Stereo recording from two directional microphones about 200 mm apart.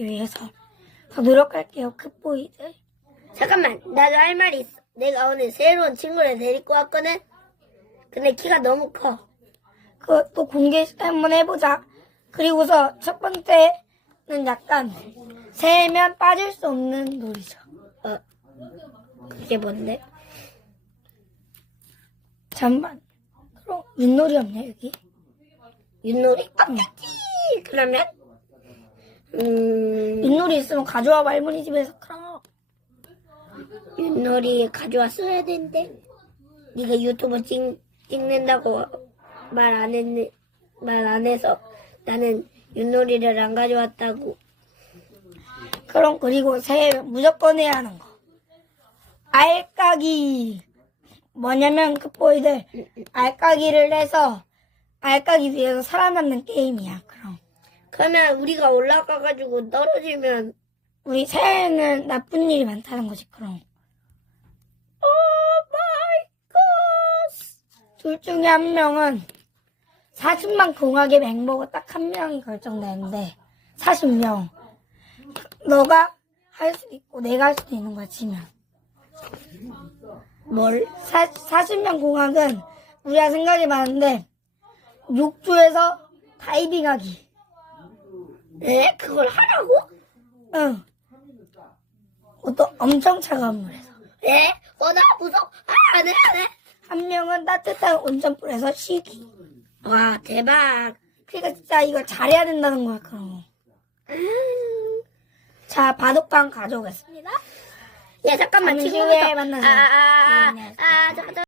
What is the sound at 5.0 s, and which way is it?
A woman's voice, 65° right (ahead or behind).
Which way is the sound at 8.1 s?
45° right (ahead or behind).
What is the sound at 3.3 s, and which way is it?
A woman's voice, 50° right (ahead or behind).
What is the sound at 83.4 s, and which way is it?
Speech, 35° left (ahead or behind).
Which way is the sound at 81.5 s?
35° left (ahead or behind).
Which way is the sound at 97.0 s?
35° left (ahead or behind).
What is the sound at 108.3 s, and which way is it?
Speech, 50° right (ahead or behind).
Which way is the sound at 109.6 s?
55° right (ahead or behind).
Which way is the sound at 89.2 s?
40° right (ahead or behind).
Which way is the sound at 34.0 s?
45° right (ahead or behind).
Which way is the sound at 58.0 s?
45° right (ahead or behind).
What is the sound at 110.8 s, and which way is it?
Speech, 55° right (ahead or behind).